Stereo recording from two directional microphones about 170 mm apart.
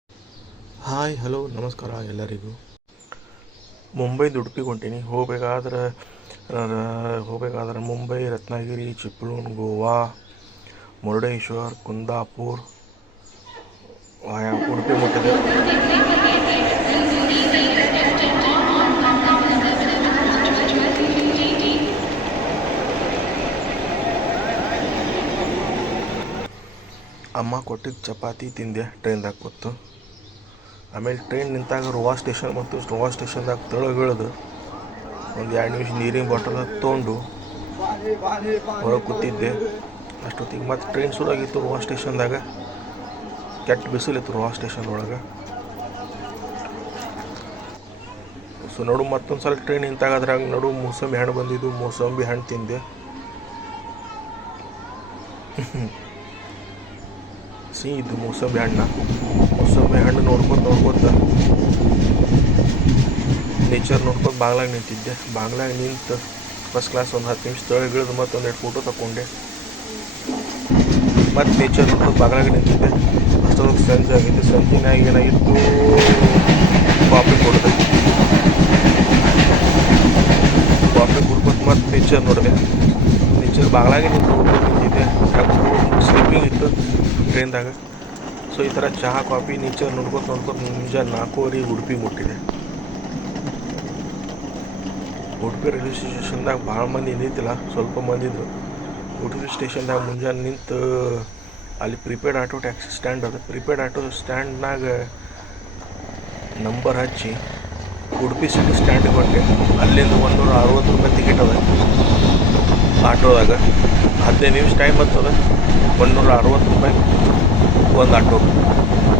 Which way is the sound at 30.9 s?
15° right (ahead or behind).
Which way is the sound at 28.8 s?
15° right (ahead or behind).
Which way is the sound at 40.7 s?
10° right (ahead or behind).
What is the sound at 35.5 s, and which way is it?
A man's voice, 10° right (ahead or behind).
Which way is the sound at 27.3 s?
20° right (ahead or behind).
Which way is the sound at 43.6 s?
10° right (ahead or behind).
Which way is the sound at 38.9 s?
15° right (ahead or behind).